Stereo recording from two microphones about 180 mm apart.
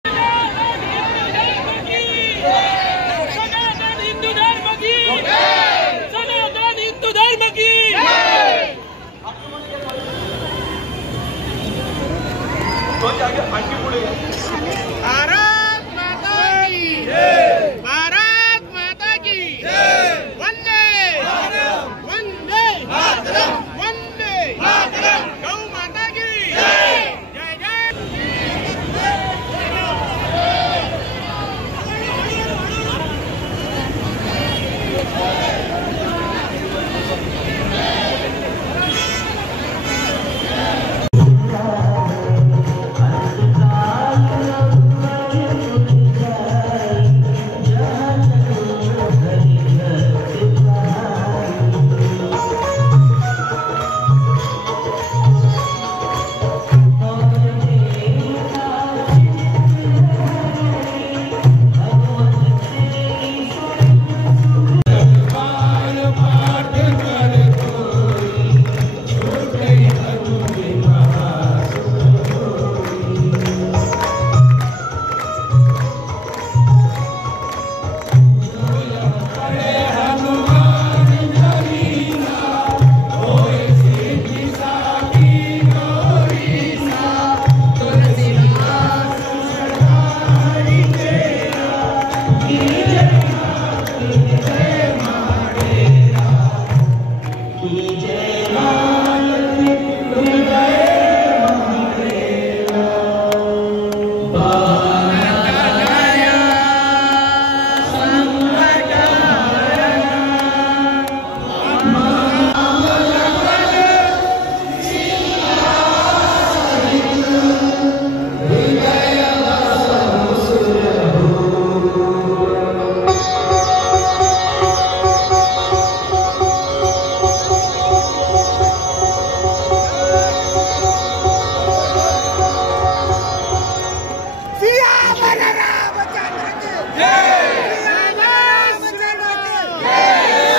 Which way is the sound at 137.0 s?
85° left.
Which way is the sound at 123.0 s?
5° left (ahead or behind).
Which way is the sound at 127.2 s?
35° right (ahead or behind).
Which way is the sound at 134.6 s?
40° right (ahead or behind).